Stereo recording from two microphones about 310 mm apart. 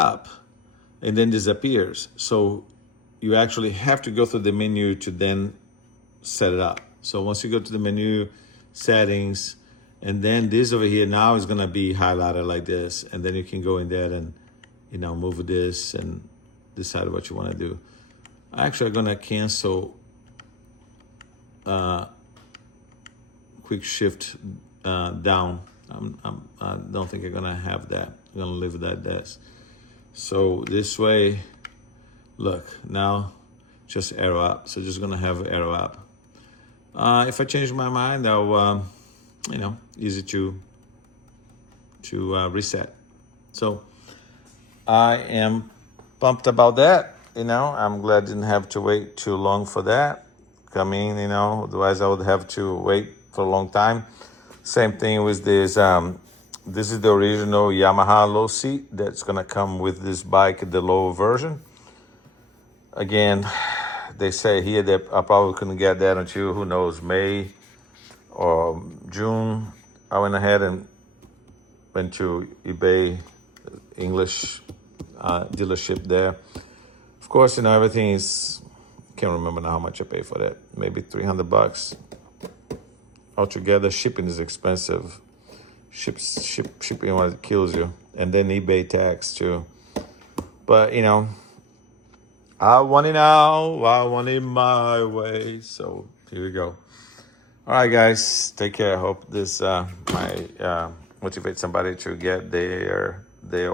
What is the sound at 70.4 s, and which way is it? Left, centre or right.
Speech, centre.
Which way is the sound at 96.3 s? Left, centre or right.
Centre.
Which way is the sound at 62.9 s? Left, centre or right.
Centre.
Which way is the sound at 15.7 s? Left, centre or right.
Left.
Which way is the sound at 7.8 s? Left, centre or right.
Left.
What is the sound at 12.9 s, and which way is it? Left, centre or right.
Speech, left.